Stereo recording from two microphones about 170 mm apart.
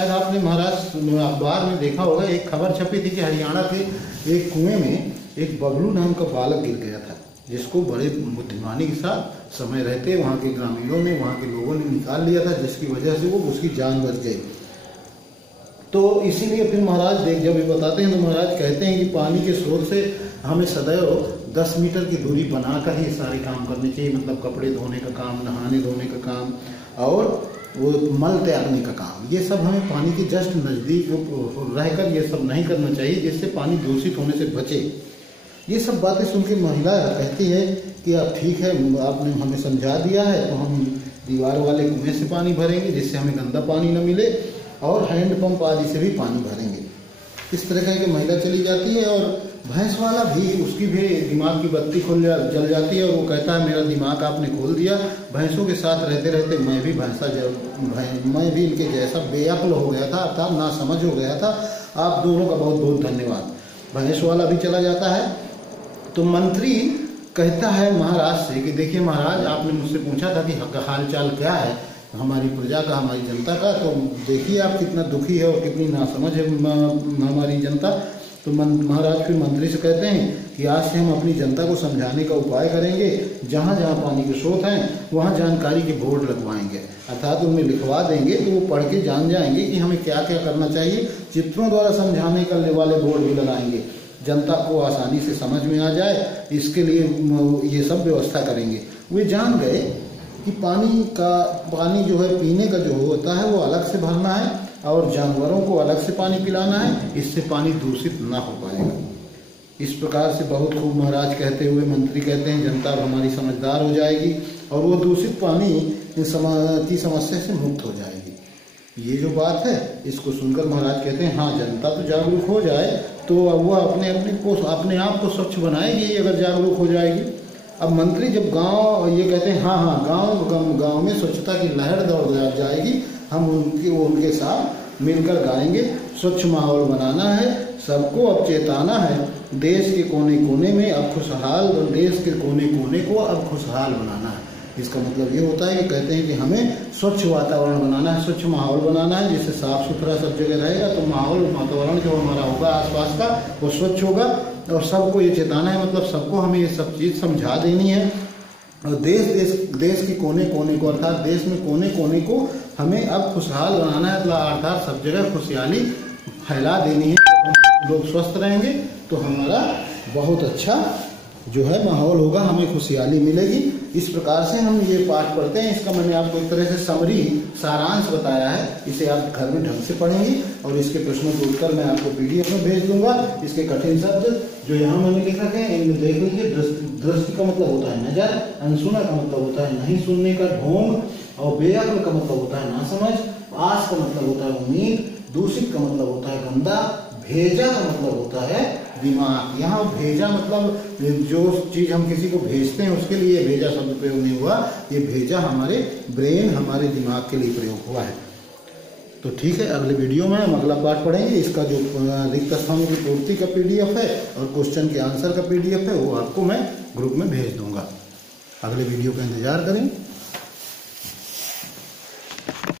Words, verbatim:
आपने महाराज अखबार में देखा होगा, एक खबर छपी थी कि हरियाणा के एक कुएं में एक बबलू नाम का बालक गिर गया था, जिसको बड़े बुद्धिमानी के साथ समय रहते वहाँ के ग्रामीणों ने, वहाँ के लोगों ने निकाल लिया था, जिसकी वजह से वो उसकी जान बच गई। तो इसीलिए फिर महाराज देख जब ये बताते हैं तो महाराज कहते हैं कि पानी के स्रोत से हमें सदैव दस मीटर की दूरी बनाकर ही सारे काम करने चाहिए, मतलब कपड़े धोने का काम, नहाने धोने का काम और वो मल त्यागने का काम, ये सब हमें पानी के जस्ट नज़दीक रहकर ये सब नहीं करना चाहिए, जिससे पानी दूषित होने से बचे। ये सब बातें सुन के महिला कहती है कि अब ठीक है, आपने हमें समझा दिया है तो हम दीवार वाले कुएं से पानी भरेंगे जिससे हमें गंदा पानी न मिले, और हैंडपम्प आदि से भी पानी भरेंगे। इस तरह की महिला चली जाती है और भैंस वाला भी, उसकी भी दिमाग की बत्ती खुल जा जल जाती है और वो कहता है मेरा दिमाग आपने खोल दिया, भैंसों के साथ रहते रहते मैं भी भैंसा मैं भी इनके जैसा बेअक्ल हो गया था, अर्थात ना समझ हो गया था। आप दोनों का बहुत बहुत धन्यवाद। भैंस वाला भी चला जाता है। तो मंत्री कहता है महाराज से कि देखिए महाराज, आपने मुझसे पूछा था कि हाल चाल क्या है हमारी प्रजा का, हमारी जनता का, तो देखिए आप कितना दुखी है और कितनी नासमझ है हमारी जनता। तो महाराज फिर मंत्री से कहते हैं कि आज से हम अपनी जनता को समझाने का उपाय करेंगे, जहाँ जहाँ पानी के स्रोत हैं वहाँ जानकारी के बोर्ड लगवाएंगे, अर्थात उनमें लिखवा देंगे कि वो पढ़ के जान जाएंगे कि हमें क्या क्या करना चाहिए। चित्रों द्वारा समझाने के वाले बोर्ड भी लगाएंगे, जनता को आसानी से समझ में आ जाए, इसके लिए ये सब व्यवस्था करेंगे। वे जान गए कि पानी का पानी जो है पीने का जो होता है वो अलग से भरना है और जानवरों को अलग से पानी पिलाना है, इससे पानी दूषित ना हो पाएगा। इस प्रकार से बहुत खूब महाराज कहते हुए मंत्री कहते हैं जनता हमारी समझदार हो जाएगी और वो दूषित पानी की समस्या से मुक्त हो जाएगी। ये जो बात है इसको सुनकर महाराज कहते हैं हाँ, जनता तो जागरूक हो जाए तो वह अपने अपने को अपने आप को स्वच्छ बनाएगी अगर जागरूक हो जाएगी। अब मंत्री जब गांव ये कहते हैं हाँ हाँ गांव गांव में स्वच्छता की लहर दौड़ जाएगी, हम उनके उनके साथ मिलकर गाएंगे, स्वच्छ माहौल बनाना है, सबको अब चेताना है, देश के कोने कोने में अब खुशहाल देश के कोने कोने को अब खुशहाल बनाना है। इसका मतलब ये होता है कि कहते हैं कि हमें स्वच्छ वातावरण बनाना है, स्वच्छ माहौल बनाना है, जिससे साफ सुथरा सब जगह रहेगा तो माहौल वातावरण जो हमारा होगा आसपास का वो स्वच्छ होगा। और सबको ये चेताना है, मतलब सबको हमें ये सब चीज़ समझा देनी है और देश देश देश के कोने कोने को अर्थात देश में कोने कोने को हमें अब खुशहाल बनाना है, अर्थात सब जगह खुशहाली फैला देनी है। जब हम लोग स्वस्थ रहेंगे तो हमारा बहुत अच्छा जो है माहौल होगा, हमें खुशहाली मिलेगी। इस प्रकार से हम ये पाठ पढ़ते हैं। इसका मैंने आपको एक तरह से समरी सारांश बताया है, इसे आप घर में ढंग से पढ़ेंगे और इसके प्रश्नों को उत्तर मैं आपको पीडीएफ में भेज दूंगा। इसके कठिन शब्द जो यहाँ मैंने लिखा है इनमें देख लीजिए। दृष्टि का मतलब होता है नजर, अनसुना का मतलब होता है नहीं सुनने का ढोंग, और बेअक्ल का मतलब होता है नासमझ, आस का मतलब होता है उम्मीद, दूषित का मतलब होता है गंदा, भेजा का मतलब होता है दिमाग। यहाँ भेजा मतलब जो चीज़ हम किसी को भेजते हैं उसके लिए भेजा शब्द प्रयोग नहीं हुआ, ये भेजा हमारे ब्रेन हमारे दिमाग के लिए प्रयोग हुआ है। तो ठीक है, अगले वीडियो में हम अगला पाठ पढ़ेंगे। इसका जो रिक्त स्थानों की पूर्ति का पीडीएफ है और क्वेश्चन के आंसर का पीडीएफ है वो आपको मैं ग्रुप में भेज दूंगा। अगले वीडियो का इंतजार करें।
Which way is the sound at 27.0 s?
10° right (ahead or behind).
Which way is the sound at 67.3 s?
5° right (ahead or behind).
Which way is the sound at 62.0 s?
15° right (ahead or behind).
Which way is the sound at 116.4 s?
20° right (ahead or behind).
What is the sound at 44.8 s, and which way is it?
Speech, 5° right (ahead or behind).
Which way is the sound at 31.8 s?
10° right (ahead or behind).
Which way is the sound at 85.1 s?
10° right (ahead or behind).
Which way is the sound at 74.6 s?
20° right (ahead or behind).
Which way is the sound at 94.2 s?
10° right (ahead or behind).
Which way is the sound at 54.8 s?
10° right (ahead or behind).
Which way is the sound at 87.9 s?
5° right (ahead or behind).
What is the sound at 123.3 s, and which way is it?
A man's voice, 10° right (ahead or behind).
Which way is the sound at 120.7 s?
10° right (ahead or behind).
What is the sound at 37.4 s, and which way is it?
A man's voice, 20° right (ahead or behind).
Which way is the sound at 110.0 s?
10° right (ahead or behind).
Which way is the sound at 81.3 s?
15° right (ahead or behind).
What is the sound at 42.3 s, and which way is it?
A man's voice, 5° right (ahead or behind).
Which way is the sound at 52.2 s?
10° right (ahead or behind).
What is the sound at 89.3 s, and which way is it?
A man's voice, 10° right (ahead or behind).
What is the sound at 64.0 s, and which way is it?
A man's voice, 5° right (ahead or behind).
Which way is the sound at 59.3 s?
20° right (ahead or behind).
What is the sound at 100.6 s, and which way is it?
A man's voice, 25° right (ahead or behind).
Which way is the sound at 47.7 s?
25° right (ahead or behind).